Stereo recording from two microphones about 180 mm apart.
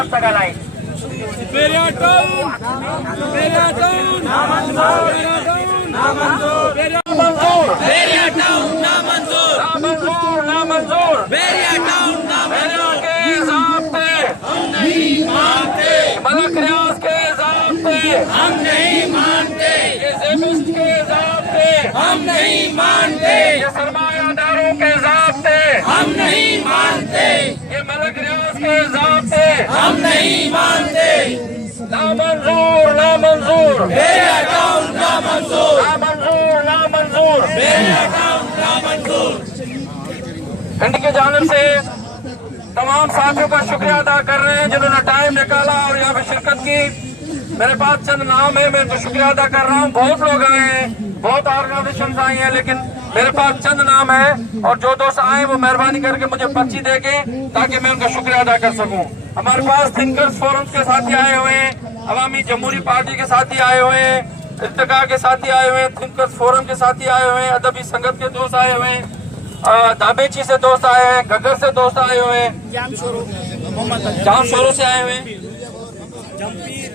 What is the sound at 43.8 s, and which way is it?
A man's voice, 15° right (ahead or behind).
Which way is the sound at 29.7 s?
Centre (ahead or behind).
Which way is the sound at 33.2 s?
Centre (ahead or behind).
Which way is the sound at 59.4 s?
15° right (ahead or behind).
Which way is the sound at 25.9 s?
Centre (ahead or behind).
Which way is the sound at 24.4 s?
60° left (ahead or behind).